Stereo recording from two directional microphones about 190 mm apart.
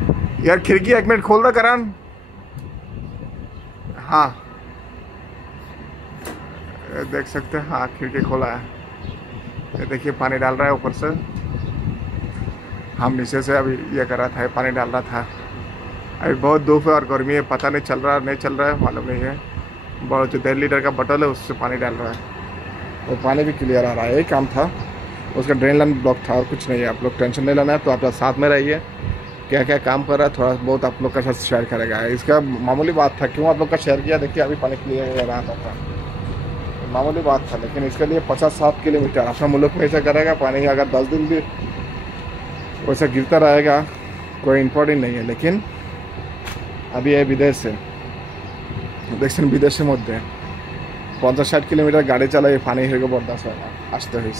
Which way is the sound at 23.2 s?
10° right (ahead or behind).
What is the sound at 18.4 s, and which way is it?
Speech, 5° right (ahead or behind).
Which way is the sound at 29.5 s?
20° right (ahead or behind).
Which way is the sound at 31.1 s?
10° right (ahead or behind).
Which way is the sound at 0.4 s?
Centre (ahead or behind).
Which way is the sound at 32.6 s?
10° right (ahead or behind).